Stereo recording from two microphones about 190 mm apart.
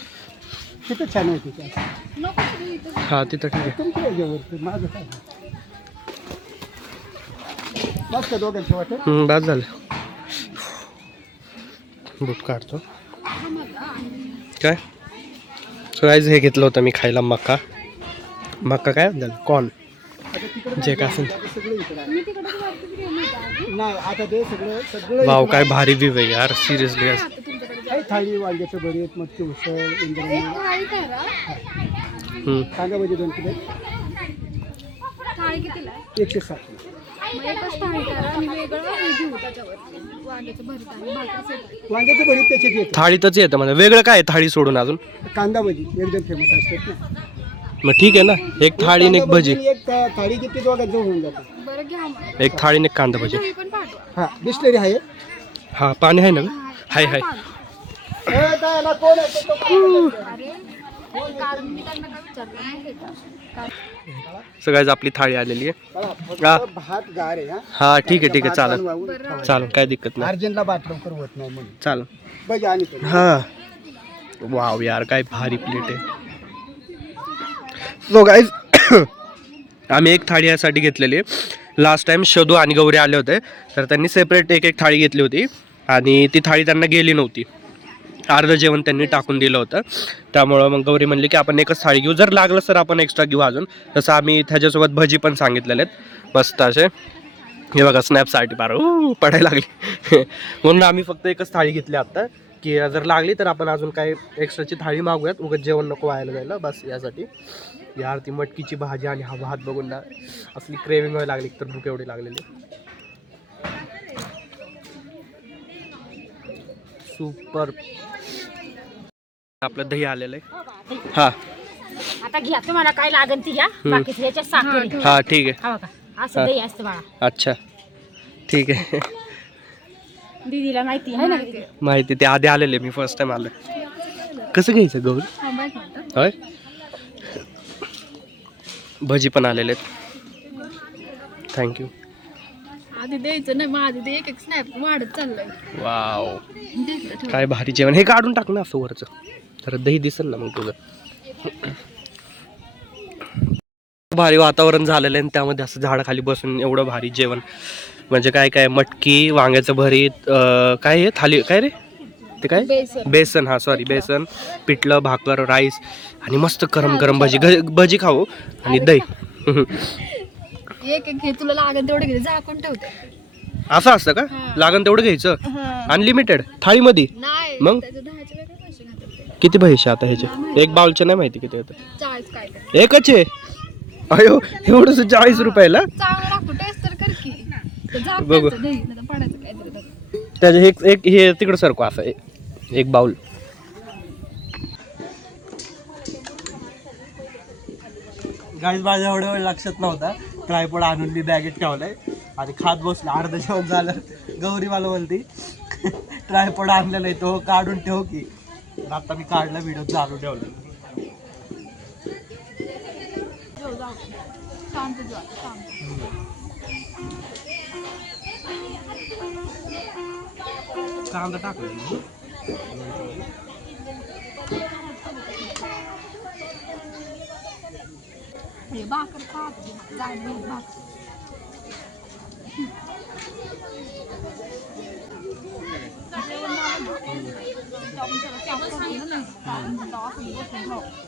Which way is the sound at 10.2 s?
10° right (ahead or behind).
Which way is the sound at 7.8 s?
45° right (ahead or behind).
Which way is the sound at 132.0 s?
15° right (ahead or behind).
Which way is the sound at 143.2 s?
60° right (ahead or behind).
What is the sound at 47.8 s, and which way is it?
Speech, 35° right (ahead or behind).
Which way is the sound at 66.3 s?
10° right (ahead or behind).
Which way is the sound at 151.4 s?
35° right (ahead or behind).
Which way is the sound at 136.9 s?
25° right (ahead or behind).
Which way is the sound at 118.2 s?
65° right (ahead or behind).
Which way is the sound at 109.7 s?
5° right (ahead or behind).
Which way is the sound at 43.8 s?
20° right (ahead or behind).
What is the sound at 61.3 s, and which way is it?
A woman's voice, 10° left (ahead or behind).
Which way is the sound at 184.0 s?
15° right (ahead or behind).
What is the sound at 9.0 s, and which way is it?
Speech, 20° right (ahead or behind).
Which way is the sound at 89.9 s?
20° right (ahead or behind).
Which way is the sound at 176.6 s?
30° right (ahead or behind).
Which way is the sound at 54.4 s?
25° left (ahead or behind).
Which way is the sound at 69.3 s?
35° right (ahead or behind).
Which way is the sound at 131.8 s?
30° right (ahead or behind).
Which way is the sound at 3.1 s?
25° right (ahead or behind).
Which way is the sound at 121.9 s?
30° right (ahead or behind).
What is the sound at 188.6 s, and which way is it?
Speech, 35° right (ahead or behind).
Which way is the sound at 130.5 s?
10° right (ahead or behind).